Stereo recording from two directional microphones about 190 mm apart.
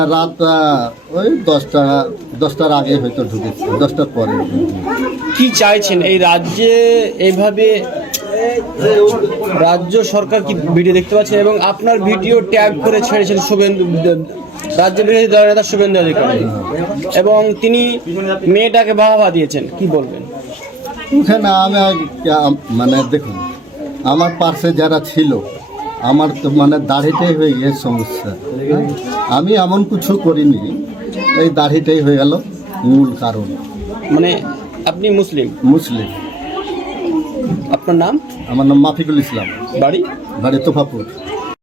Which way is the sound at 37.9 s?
55° right (ahead or behind).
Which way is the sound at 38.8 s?
20° right (ahead or behind).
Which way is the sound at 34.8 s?
55° right (ahead or behind).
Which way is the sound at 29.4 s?
20° right (ahead or behind).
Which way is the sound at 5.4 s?
55° right (ahead or behind).